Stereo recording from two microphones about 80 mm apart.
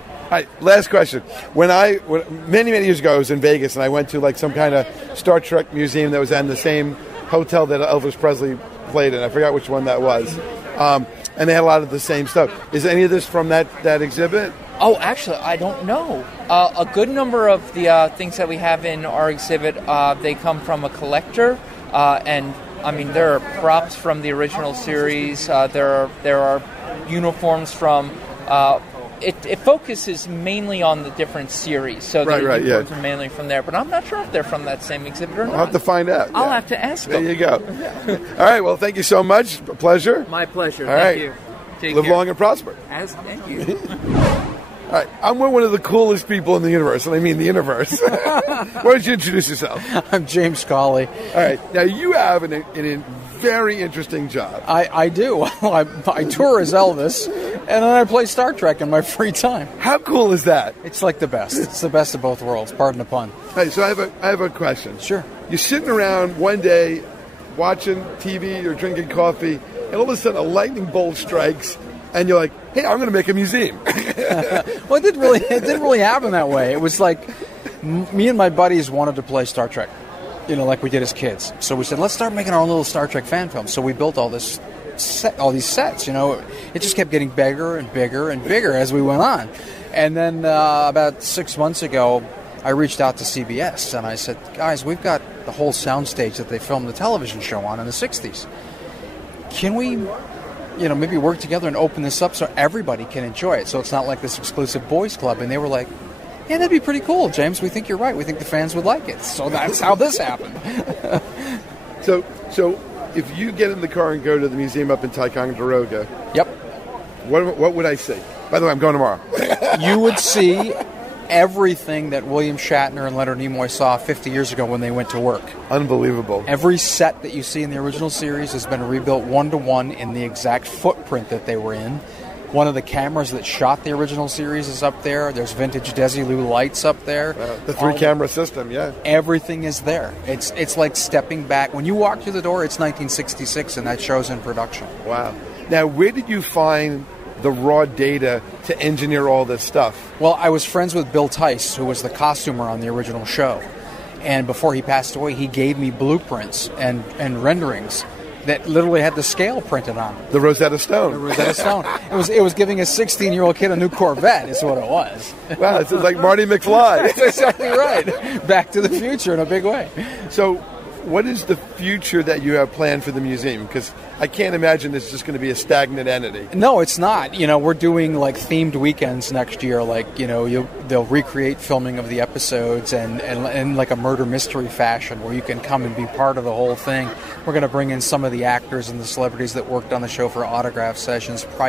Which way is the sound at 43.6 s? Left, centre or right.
Centre.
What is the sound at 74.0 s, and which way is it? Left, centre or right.
A man's voice, centre.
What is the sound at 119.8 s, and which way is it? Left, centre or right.
A man's voice, centre.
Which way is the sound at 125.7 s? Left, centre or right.
Centre.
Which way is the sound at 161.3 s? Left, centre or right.
Centre.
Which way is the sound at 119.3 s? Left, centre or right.
Centre.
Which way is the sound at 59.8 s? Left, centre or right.
Right.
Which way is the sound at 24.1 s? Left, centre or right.
Centre.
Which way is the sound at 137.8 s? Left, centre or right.
Centre.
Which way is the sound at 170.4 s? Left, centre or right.
Centre.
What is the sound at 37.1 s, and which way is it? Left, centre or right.
A man's voice, centre.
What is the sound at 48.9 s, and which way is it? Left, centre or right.
Speech, centre.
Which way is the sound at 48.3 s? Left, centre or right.
Left.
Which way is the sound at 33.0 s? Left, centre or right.
Centre.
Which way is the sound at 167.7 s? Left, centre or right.
Centre.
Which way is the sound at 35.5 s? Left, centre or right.
Centre.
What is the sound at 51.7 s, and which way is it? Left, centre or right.
Speech, centre.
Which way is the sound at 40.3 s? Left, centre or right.
Left.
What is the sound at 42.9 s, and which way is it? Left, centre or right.
Speech, left.